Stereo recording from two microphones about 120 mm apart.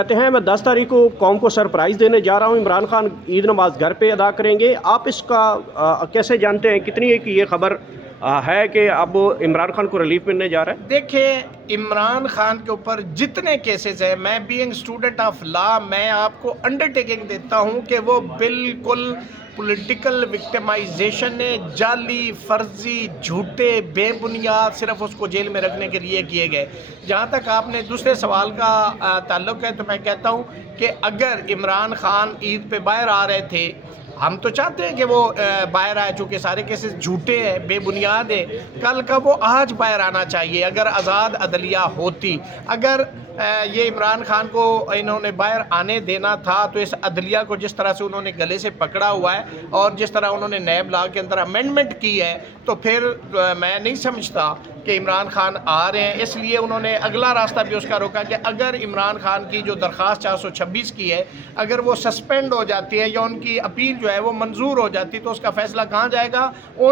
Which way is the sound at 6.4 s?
15° left (ahead or behind).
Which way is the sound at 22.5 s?
15° right (ahead or behind).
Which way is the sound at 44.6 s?
20° right (ahead or behind).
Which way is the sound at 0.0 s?
40° left (ahead or behind).